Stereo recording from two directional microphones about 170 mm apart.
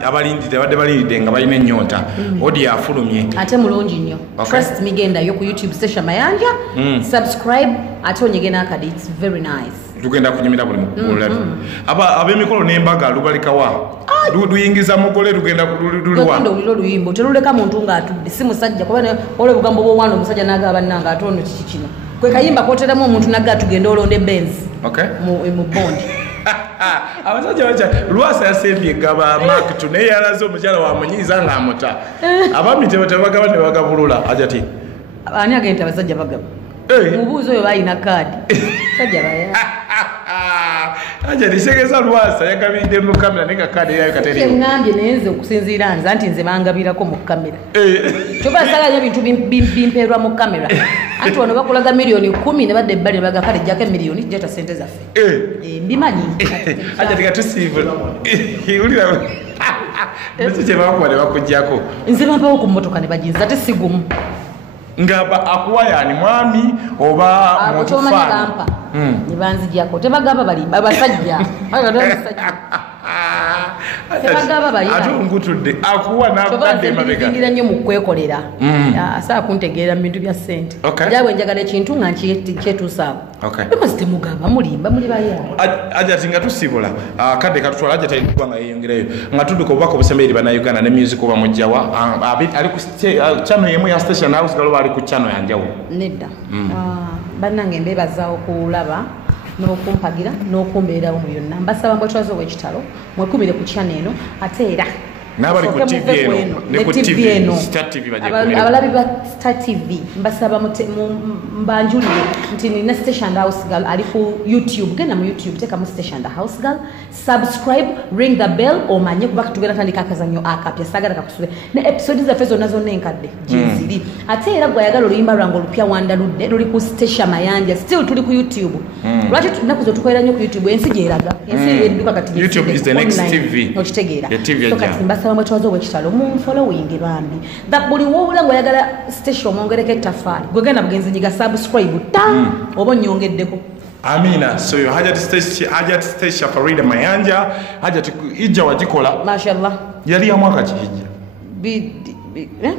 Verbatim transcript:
abalindide badde balindide nga balina ennyonta odi afulumye ate mulungi nnyo trust me genda yo ku YouTube Sesha Mayanja subscribe ate onyege n'akadi it's very nice tugenda kunyumira buli mukugula aba abemikolo n'embaga lubalikawa duyingiza mugole tugenda kululwa ndo ulilo luyimbo teluleka muntu nga atudde si musajja kubana ole bugambo bwo wano musajja naga bannanga atono kiki kino kwe kayimba koteramo omuntu naga tugenda olonde Benz okay mu mu bondi abasajja bacha lwasa yasembye gaba mark tune yalazo mujala wa munyiza nga amota abami tebatabagaba ne bagabulula ajati ani agenda abasajja bagaba eh mubuzo yo bayina kadi sajja baya aja nisegeza lwasa yakabinde mu kamera nenga kadi yayo kateri ngambye nenze okusinzira nza anti nze bangabirako mu kamera eh choba sala y'ebintu bimperwa mu kamera anti wano bakulaga milioni kumi ne badde bali baga kadi jake milioni jeta sente zaffe eh eh mbimanyi aja tikatusivu ulira Msije bakwale bakujjako nze bampawo ku motoka ne bajinza ate sigumu ngaba akuwaya ni mwami oba mutufana mm nibanzijako tebagaba bali babasajja bagaba basajja tebagaba bali atungutudde akuwa nakadde mabega ngira nnyo mukwekolera asa kuntegeera bintu bya sente jawe njagala ekintu nga nkiyetusa okay because temugaba mulimba muli baya aja tinga tusibula kadde katutwala aja tayindwa nga yeyongerayo nga tuduko bako busemberi bana Uganda ne music oba mujjawa ali ku channel yemu ya Station House galo ali ku channel yanjawo nedda ah banange mbebazawo kulaba n'okumpagira n'okumbeerawo mu yonna mbasaba mbwe twazo w'ekitalo mwekumire ku channel eno ate era n'abali ku T V eno ne ku T V Star T V baje kumira abalabi ba Star T V mbasaba mbanjulire nti ni Station House Girl ali ku YouTube genda mu YouTube teka mu Station House Girl subscribe ring the bell omanye kuba tugenda tandika akazanyo akapya sagala kakusube ne episode za fezo nazo nenkadde jinziri ate era gwa yagalo luyimba lwango lupya wanda ludde luli ku Sesha Mayanja still tuli ku YouTube lwaki tunakuzo tukoera nyo ku YouTube ensi jeraga ensi eduka kati YouTube is the next T V no kitegeera so kati mbasaba mwe twazo wekitalo mu following bambi that buli wobula ngo yagala Sesha mongereke tafali gwe genda bugenzi nyiga subscribe ta obo nyongeddeko Amina so yo haja Sesha haja Sesha Farida Mayanja haja ija wajikola mashallah yali ya mwaka chijja bi eh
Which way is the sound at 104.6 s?
15° left (ahead or behind).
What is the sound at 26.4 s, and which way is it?
A man's voice, 40° right (ahead or behind).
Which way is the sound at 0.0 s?
40° right (ahead or behind).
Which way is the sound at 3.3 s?
20° left (ahead or behind).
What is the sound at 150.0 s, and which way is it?
A man's voice, 45° right (ahead or behind).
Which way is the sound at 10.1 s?
50° right (ahead or behind).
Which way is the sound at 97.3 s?
15° left (ahead or behind).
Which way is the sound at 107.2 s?
15° left (ahead or behind).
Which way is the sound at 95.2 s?
45° right (ahead or behind).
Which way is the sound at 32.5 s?
45° right (ahead or behind).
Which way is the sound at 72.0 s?
40° right (ahead or behind).